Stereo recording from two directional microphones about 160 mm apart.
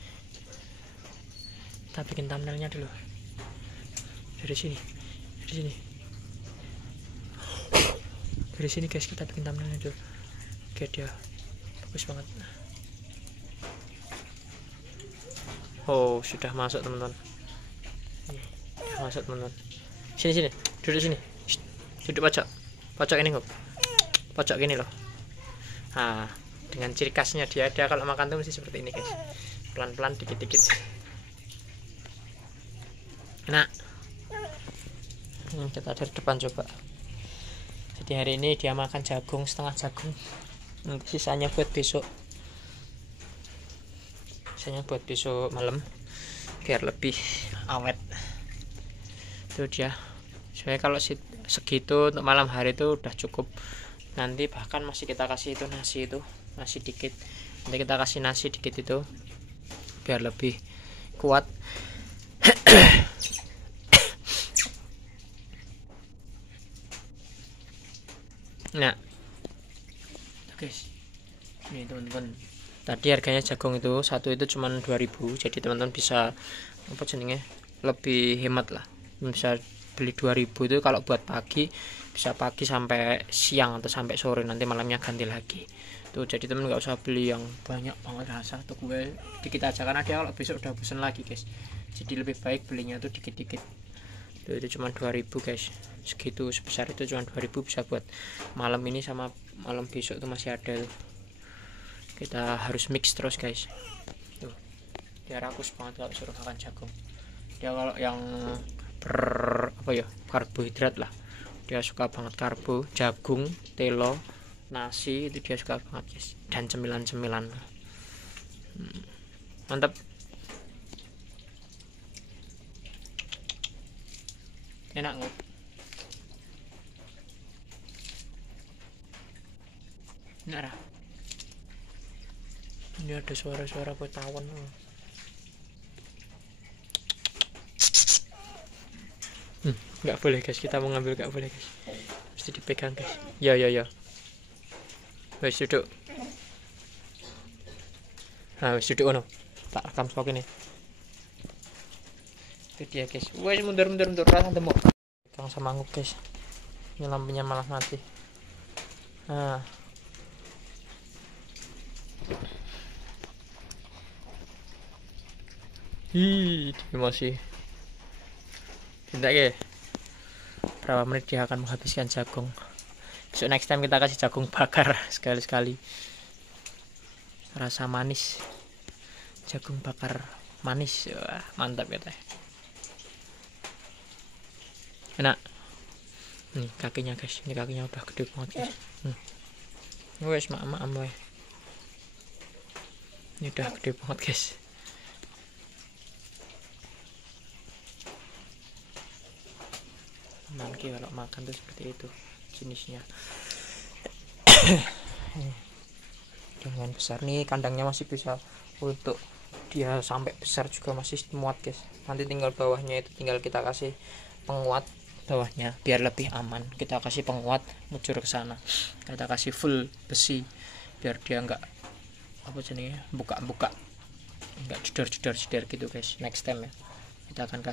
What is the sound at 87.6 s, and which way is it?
Speech, 20° right (ahead or behind).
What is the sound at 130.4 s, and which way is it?
Speech, 5° right (ahead or behind).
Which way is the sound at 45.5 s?
5° right (ahead or behind).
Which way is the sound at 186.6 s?
Centre (ahead or behind).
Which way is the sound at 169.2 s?
10° right (ahead or behind).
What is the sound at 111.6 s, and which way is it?
Speech, centre (ahead or behind).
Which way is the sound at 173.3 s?
15° right (ahead or behind).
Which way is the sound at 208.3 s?
5° right (ahead or behind).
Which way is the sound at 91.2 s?
10° right (ahead or behind).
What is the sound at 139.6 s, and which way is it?
Speech, 10° right (ahead or behind).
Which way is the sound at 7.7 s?
60° right (ahead or behind).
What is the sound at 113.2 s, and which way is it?
Speech, 10° left (ahead or behind).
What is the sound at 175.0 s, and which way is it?
Speech, 20° right (ahead or behind).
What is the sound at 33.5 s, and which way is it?
Speech, 5° right (ahead or behind).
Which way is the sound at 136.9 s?
30° right (ahead or behind).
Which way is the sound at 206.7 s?
Centre (ahead or behind).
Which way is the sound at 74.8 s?
15° left (ahead or behind).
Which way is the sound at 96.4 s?
10° left (ahead or behind).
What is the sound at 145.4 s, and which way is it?
Speech, 15° right (ahead or behind).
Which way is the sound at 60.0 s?
10° right (ahead or behind).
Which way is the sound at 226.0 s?
20° right (ahead or behind).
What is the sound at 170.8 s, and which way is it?
Speech, 15° right (ahead or behind).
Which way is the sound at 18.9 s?
10° right (ahead or behind).